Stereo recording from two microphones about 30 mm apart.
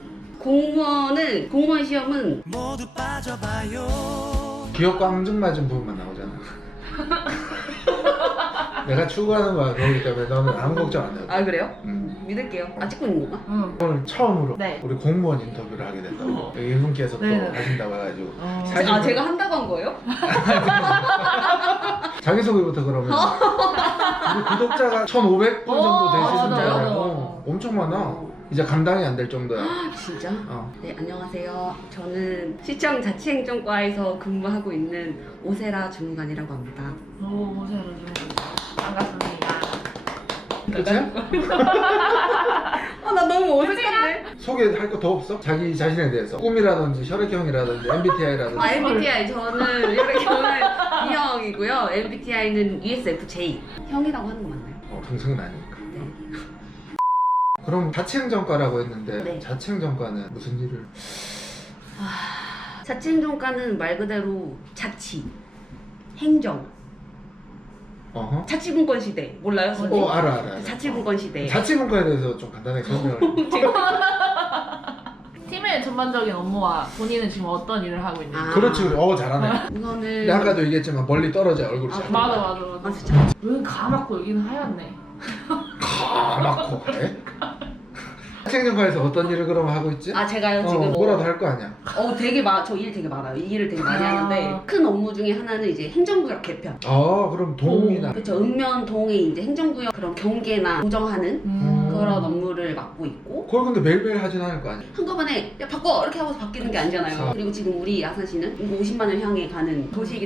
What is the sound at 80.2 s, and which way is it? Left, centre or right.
A man's voice, left.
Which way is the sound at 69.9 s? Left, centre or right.
Left.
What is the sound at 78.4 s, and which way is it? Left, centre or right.
A man's voice, left.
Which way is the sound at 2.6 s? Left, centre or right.
Centre.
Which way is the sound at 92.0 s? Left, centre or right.
Centre.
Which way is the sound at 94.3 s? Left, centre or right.
Centre.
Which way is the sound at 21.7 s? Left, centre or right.
Left.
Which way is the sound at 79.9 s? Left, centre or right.
Centre.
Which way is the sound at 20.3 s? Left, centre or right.
Left.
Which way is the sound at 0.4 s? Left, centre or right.
Centre.